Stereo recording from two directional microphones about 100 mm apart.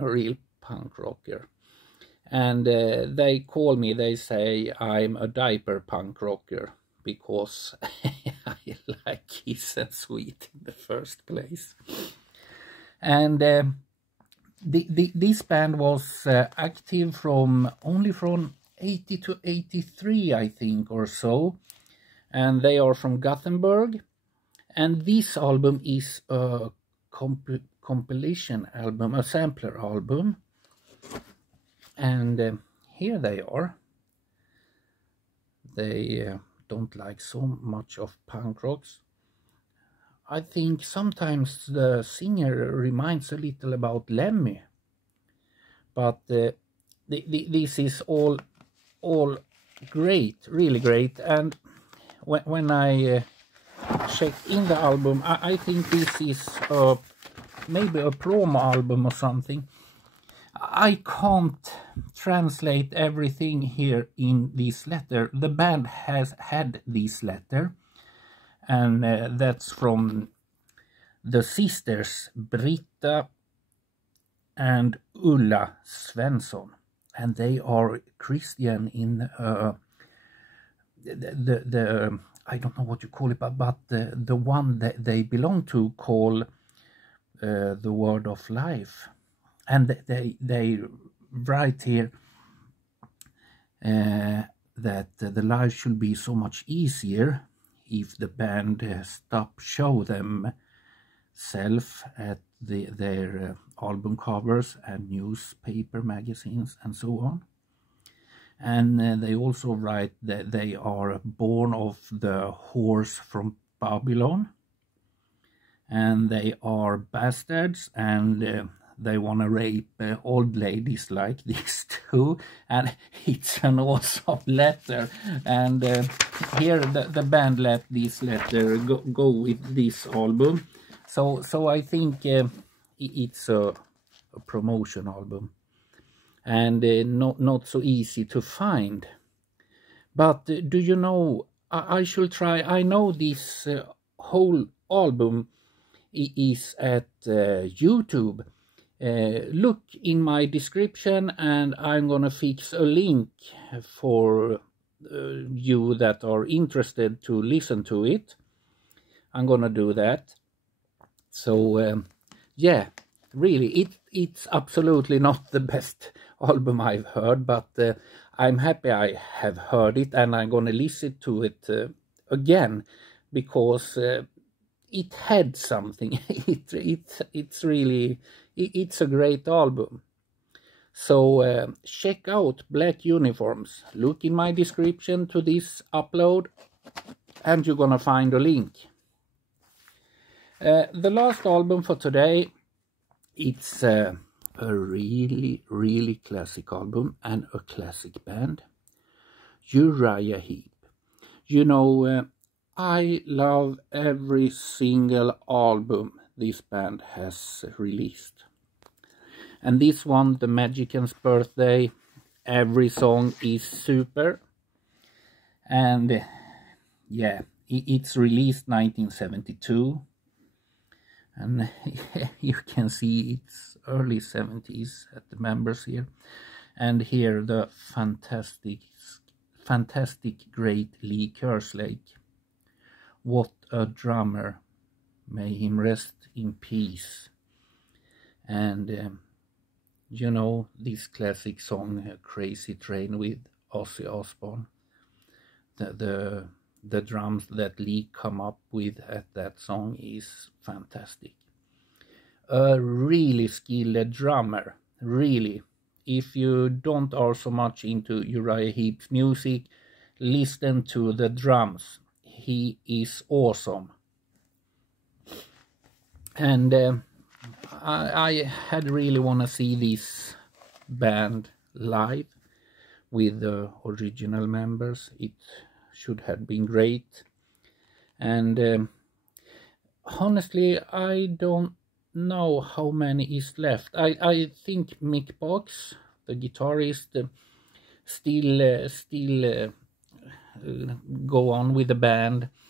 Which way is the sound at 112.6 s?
35° right (ahead or behind).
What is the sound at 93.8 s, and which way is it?
Speech, 35° right (ahead or behind).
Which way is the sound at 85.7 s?
45° right (ahead or behind).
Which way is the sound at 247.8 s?
50° right (ahead or behind).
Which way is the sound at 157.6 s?
55° right (ahead or behind).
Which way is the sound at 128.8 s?
50° right (ahead or behind).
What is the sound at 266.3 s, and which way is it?
Speech, 45° right (ahead or behind).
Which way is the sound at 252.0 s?
45° right (ahead or behind).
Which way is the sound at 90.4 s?
30° right (ahead or behind).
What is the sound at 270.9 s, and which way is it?
Speech, 50° right (ahead or behind).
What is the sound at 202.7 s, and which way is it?
Speech, 70° right (ahead or behind).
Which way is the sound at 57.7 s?
25° right (ahead or behind).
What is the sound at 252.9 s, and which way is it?
Speech, 40° right (ahead or behind).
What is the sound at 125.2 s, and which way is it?
Speech, 45° right (ahead or behind).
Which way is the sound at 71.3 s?
35° right (ahead or behind).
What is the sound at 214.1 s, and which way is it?
Speech, 40° right (ahead or behind).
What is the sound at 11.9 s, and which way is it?
Speech, 50° right (ahead or behind).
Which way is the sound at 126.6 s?
45° right (ahead or behind).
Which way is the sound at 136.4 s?
45° right (ahead or behind).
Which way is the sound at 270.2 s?
50° right (ahead or behind).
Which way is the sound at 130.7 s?
30° right (ahead or behind).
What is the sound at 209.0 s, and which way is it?
Speech, 55° right (ahead or behind).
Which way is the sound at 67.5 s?
30° right (ahead or behind).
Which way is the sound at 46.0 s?
40° right (ahead or behind).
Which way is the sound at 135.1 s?
30° right (ahead or behind).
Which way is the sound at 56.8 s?
65° right (ahead or behind).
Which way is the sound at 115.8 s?
45° right (ahead or behind).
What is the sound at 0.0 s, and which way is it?
Speech, 55° right (ahead or behind).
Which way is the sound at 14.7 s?
30° right (ahead or behind).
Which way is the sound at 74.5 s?
40° right (ahead or behind).